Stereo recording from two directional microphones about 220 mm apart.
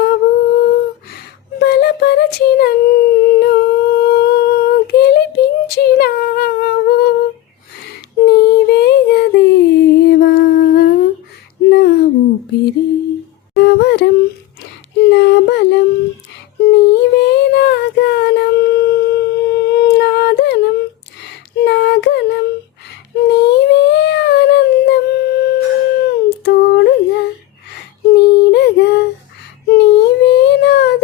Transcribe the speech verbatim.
బలపరచి నన్ను గెలిపించినావు. నీవేగ దేవా నా ఊపిరి, నా వరం, నా బలం, నీవే నా గానం, నా ధనం, నా గణం, నీవే ఆనందం. తోడుగా నీడగా నీవే నా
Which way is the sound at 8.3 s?
50° left (ahead or behind).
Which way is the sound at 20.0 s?
50° left (ahead or behind).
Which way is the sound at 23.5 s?
50° left (ahead or behind).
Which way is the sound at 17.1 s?
50° left (ahead or behind).